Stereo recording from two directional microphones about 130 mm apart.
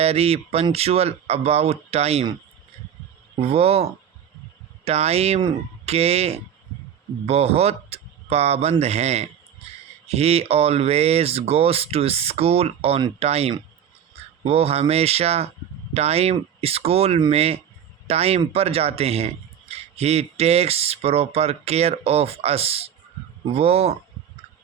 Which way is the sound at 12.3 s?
50° right (ahead or behind).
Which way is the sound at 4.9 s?
55° right (ahead or behind).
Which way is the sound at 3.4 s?
50° right (ahead or behind).